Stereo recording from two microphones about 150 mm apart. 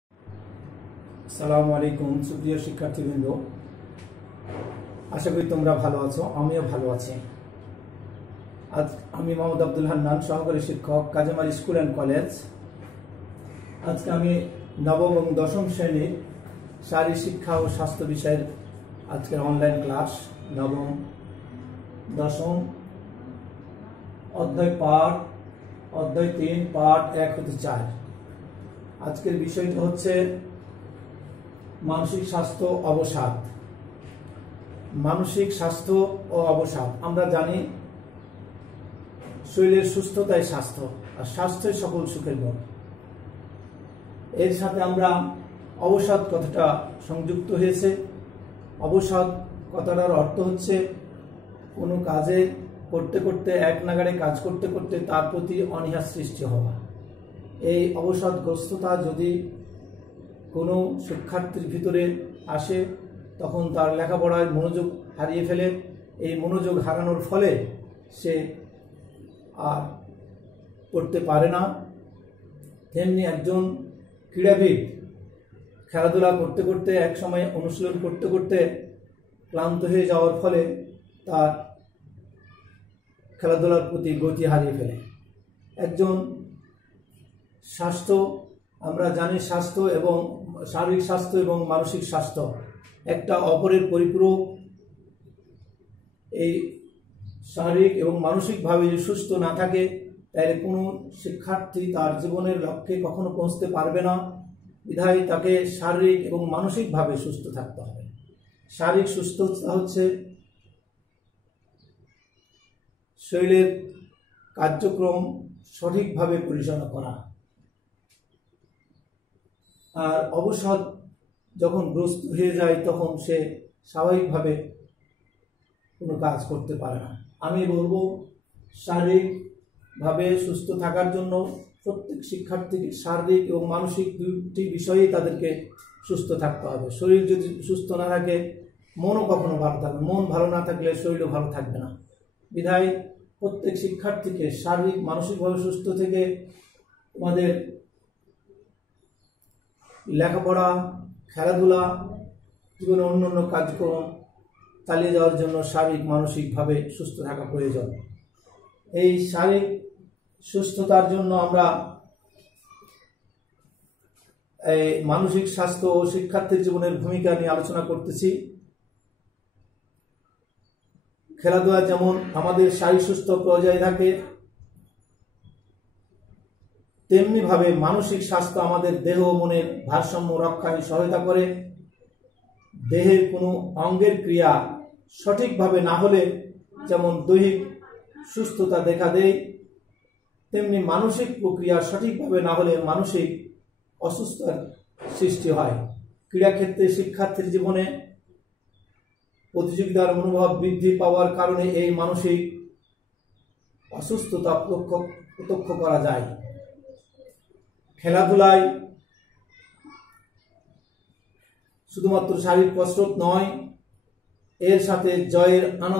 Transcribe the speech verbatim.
আসসালামু আলাইকুম সুপ্রিয় শিক্ষার্থীবৃন্দ, আশা করি তোমরা ভালো আছো, আমিও ভালো আছি। আজ আমি মোহাম্মদ আব্দুল হান্নান, সহকারী শিক্ষক, কাজীমার স্কুল অ্যান্ড কলেজ। আজকে আমি নবম এবং দশম শ্রেণীর শারীরিক শিক্ষা ও স্বাস্থ্য বিষয়ের আজকের অনলাইন ক্লাস। নবম দশম অধ্যায় পাঠ অধ্যায় তিন পাঠ এক হতে চার। আজকের বিষয়টা হচ্ছে মানসিক স্বাস্থ্য অবসাদ। মানসিক স্বাস্থ্য ও অবসাদ, আমরা জানি শরীরের সুস্থতাই স্বাস্থ্য, আর স্বাস্থ্যই সকল সুখের মূল। এর সাথে আমরা অবসাদ কথাটা সংযুক্ত হয়েছে। অবসাদ কথাটার অর্থ হচ্ছে কোনো কাজে করতে করতে এক নাগাড়ে কাজ করতে করতে তার প্রতি অনীহা সৃষ্টি হওয়া। এই অবসাদগ্রস্ততা যদি কোনো শিক্ষার্থীর ভিতরে আসে, তখন তার লেখাপড়ায় মনোযোগ হারিয়ে ফেলে। এই মনোযোগ হারানোর ফলে সে আর পড়তে পারে না। তেমনি একজন ক্রীড়াবিদ খেলাধুলা করতে করতে এক সময় অনুশীলন করতে করতে ক্লান্ত হয়ে যাওয়ার ফলে তার খেলাধুলার প্রতি গতি হারিয়ে ফেলে। একজন স্বাস্থ্য, আমরা জানি স্বাস্থ্য এবং শারীরিক স্বাস্থ্য এবং মানসিক স্বাস্থ্য একটা অপরের পরিপূরক। এই শারীরিক এবং মানসিকভাবে যদি সুস্থ না থাকে, তাহলে কোনো শিক্ষার্থী তার জীবনের লক্ষ্যে কখনো পৌঁছতে পারবে না। বিধায় তাকে শারীরিক এবং মানসিকভাবে সুস্থ থাকতে হবে। শারীরিক সুস্থতা হচ্ছে শরীরের কার্যক্রম সঠিকভাবে পরিচালনা করা। আর অবসাদ যখন গ্রস্ত হয়ে যায়, তখন সে স্বাভাবিকভাবে কোনো কাজ করতে পারে না। আমি বলবো শারীরিকভাবে সুস্থ থাকার জন্য প্রত্যেক শিক্ষার্থীকে শারীরিক এবং মানসিক দুটি বিষয়েই তাদেরকে সুস্থ থাকতে হবে। শরীর যদি সুস্থ না থাকে, মনও কখনো ভালো থাকবে। মন ভালো না থাকলে শরীরও ভালো থাকবে না। বিধায় প্রত্যেক শিক্ষার্থীকে শারীরিক মানসিকভাবে সুস্থ থেকে তোমাদের লেখাপড়া, খেলাধুলা, জীবনে অন্য অন্য কার্যক্রম চালিয়ে যাওয়ার জন্য শারীরিক মানসিকভাবে সুস্থ থাকা প্রয়োজন। এই শারীরিক সুস্থতার জন্য আমরা এই মানসিক স্বাস্থ্য ও শিক্ষার্থীর জীবনের ভূমিকা নিয়ে আলোচনা করতেছি। খেলাধুলা যেমন আমাদের শারীরিক সুস্থ বজায় থাকে, তেমনিভাবে মানসিক স্বাস্থ্য আমাদের দেহ ও মনের ভারসাম্য রক্ষায় সহায়তা করে। দেহের কোনো অঙ্গের ক্রিয়া সঠিকভাবে না হলে যেমন দৈহিক সুস্থতা দেখা দেয়, তেমনি মানসিক প্রক্রিয়া সঠিকভাবে না হলে মানসিক অসুস্থতার সৃষ্টি হয়। ক্রীড়াক্ষেত্রে শিক্ষার্থীর জীবনে প্রতিযোগিতার মনোভাব বৃদ্ধি পাওয়ার কারণে এই মানসিক অসুস্থতা প্রত্যক্ষ করা যায়। খেলাধুলায় শুধুমাত্র শারীরিক কসরত নয়, এর সাথে জয়ের আনন্দ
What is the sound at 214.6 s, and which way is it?
A man's voice, 25° right (ahead or behind).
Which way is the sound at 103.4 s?
15° right (ahead or behind).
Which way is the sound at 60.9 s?
25° right (ahead or behind).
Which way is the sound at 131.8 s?
20° right (ahead or behind).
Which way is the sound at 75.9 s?
10° right (ahead or behind).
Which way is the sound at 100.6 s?
25° right (ahead or behind).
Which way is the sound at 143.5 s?
25° right (ahead or behind).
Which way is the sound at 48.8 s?
20° right (ahead or behind).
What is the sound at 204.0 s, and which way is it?
A man's voice, 25° right (ahead or behind).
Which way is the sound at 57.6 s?
25° right (ahead or behind).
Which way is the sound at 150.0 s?
20° right (ahead or behind).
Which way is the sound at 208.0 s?
10° right (ahead or behind).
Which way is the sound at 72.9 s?
20° right (ahead or behind).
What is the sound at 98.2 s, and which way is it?
A man's voice, 15° right (ahead or behind).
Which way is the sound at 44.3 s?
20° right (ahead or behind).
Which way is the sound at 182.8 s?
25° right (ahead or behind).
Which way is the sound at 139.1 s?
20° right (ahead or behind).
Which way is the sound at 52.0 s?
20° right (ahead or behind).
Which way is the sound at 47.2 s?
5° right (ahead or behind).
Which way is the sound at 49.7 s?
30° right (ahead or behind).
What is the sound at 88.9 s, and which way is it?
A man's voice, 15° right (ahead or behind).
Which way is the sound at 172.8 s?
25° right (ahead or behind).